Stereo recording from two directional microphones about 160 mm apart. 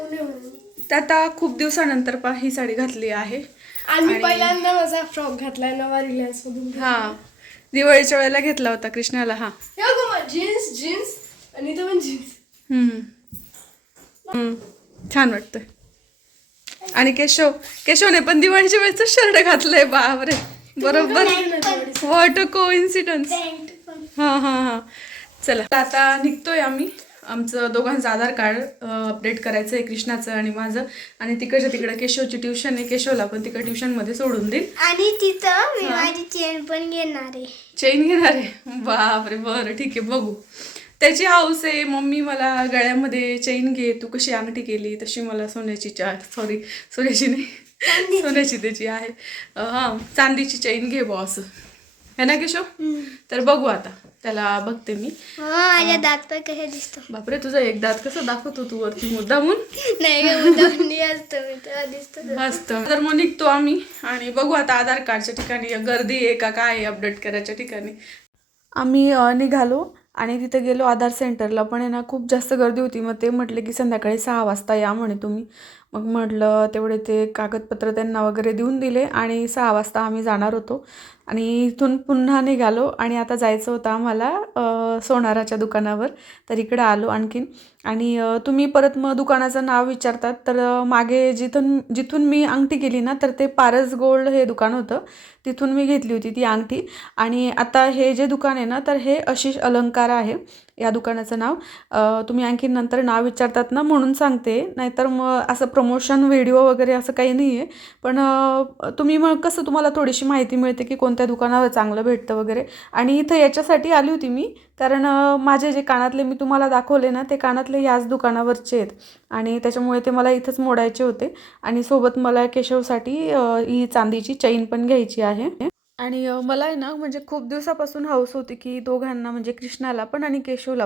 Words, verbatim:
तर आता खूप दिवसानंतर पा ही साडी घातली आहे आणि पहिल्यांदा माझा फ्रॉक घातलाय नवा रिलायन्स मधून. हा दिवाळीच्या वेळेला घेतला होता कृष्णाला. हा जीन्स जीन्स आणि तो पण जीन्स. हम्म छान वाटतंय. आणि केशव केशवने पण दिवाळीच्या वेळेचं शर्ट घातलंय. बापरे बरोबर व्हॉट अ कोइन्सिडन्स. हा हा हा चला आता निघतोय आम्ही. आमचं दोघांचं आधार कार्ड अपडेट करायचं आहे कृष्णाचं आणि माझं. आणि तिकडच्या तिकडे केशवची ट्युशन आहे. केशवला पण तिकडे ट्युशनमध्ये सोडून देईल. आणि तिथं मी माझी चेन पण घेणार आहे. चेन घेणार आहे. बापरे बरं ठीक आहे बघू. त्याची हाऊस आहे मम्मी मला गळ्यामध्ये चेन घे तू कशी अंगठी केली तशी मला सोन्याची चा सॉरी सोन्याची नाही सोन्याची त्याची आहे. हां चांदीची चेन घे बॉ असं है ना केशव. तर बघू आता त्याला बघते मी. माझ्या दात पण कसे दिसतो. बापरे तुझा एक दात कसं दाखवतो तू वरती मुद्दामून. नाही मस्त. तर मग निघतो आम्ही आणि बघू आता आधार कार्डच्या ठिकाणी गर्दी आहे का काय अपडेट करायच्या ठिकाणी. आम्ही निघालो आणि तिथे गेलो आधार सेंटरला पण आहे ना खूप जास्त गर्दी होती. मग ते म्हटले की संध्याकाळी सहा वाजता या म्हणे तुम्ही. मग म्हटलं तेवढे ते कागदपत्र त्यांना वगैरे देऊन दिले आणि सहा वाजता आम्ही जाणार होतो. आणि इथून पुन्हा निघालो आणि आता जायचं होतं आम्हाला सोनाराच्या दुकानावर. तर इकडं आलो आणखीन. आणि तुम्ही परत मग दुकानाचं नाव विचारतात तर मागे जिथून जिथून मी अंगठी केली ना तर ते पारस गोल्ड हे दुकान होतं. तिथून मी घेतली होती ती अंगठी. आणि आता हे जे दुकान आहे ना तर हे आशिष अलंकार आहे या दुकानाचं नाव. तुम्ही आणखीन नंतर नाव विचारतात ना म्हणून सांगते. नाहीतर मग असं प्रमोशन व्हिडिओ वगैरे असं काही नाही आहे. पण तुम्ही मग कसं तुम्हाला थोडीशी माहिती मिळते की कोणत्या दुकानावर चांगलं भेटतं वगैरे. आणि इथं याच्यासाठी आली होती मी कारण माझे जे कानातले मी तुम्हाला दाखवले ना ते कानातले याच दुकानावरचे आहेत आणि त्याच्यामुळे ते मला इथंच मोडायचे होते. आणि सोबत मला केशवसाठी ही चांदीची चैन पण घ्यायची आहे. आणि मला आहे ना म्हणजे खूप दिवसापासून हौस होती की दोघांना म्हणजे कृष्णाला पण आणि केशवला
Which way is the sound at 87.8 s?
5° right (ahead or behind).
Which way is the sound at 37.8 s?
5° right (ahead or behind).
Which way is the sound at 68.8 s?
10° right (ahead or behind).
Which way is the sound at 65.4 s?
Centre (ahead or behind).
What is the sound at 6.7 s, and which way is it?
A woman's voice, 5° left (ahead or behind).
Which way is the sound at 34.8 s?
25° left (ahead or behind).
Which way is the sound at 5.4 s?
65° left (ahead or behind).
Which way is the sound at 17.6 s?
10° left (ahead or behind).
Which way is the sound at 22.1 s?
5° left (ahead or behind).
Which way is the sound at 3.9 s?
35° left (ahead or behind).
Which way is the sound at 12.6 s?
5° left (ahead or behind).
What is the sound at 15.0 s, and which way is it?
A woman's voice, 10° left (ahead or behind).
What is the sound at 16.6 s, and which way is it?
Speech, 10° left (ahead or behind).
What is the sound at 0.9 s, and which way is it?
A woman's voice, 5° left (ahead or behind).